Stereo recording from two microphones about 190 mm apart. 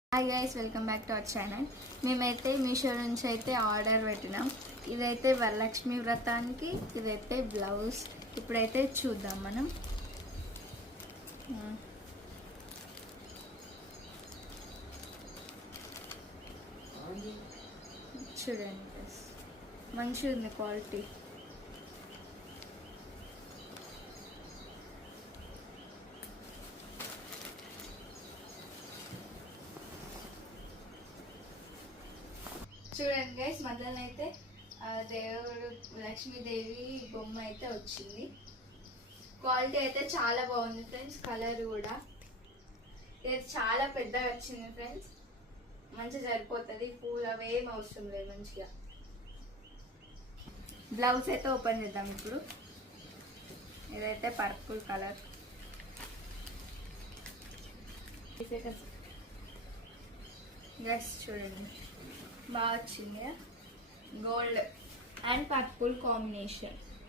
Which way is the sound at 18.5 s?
10° right (ahead or behind).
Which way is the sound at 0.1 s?
20° right (ahead or behind).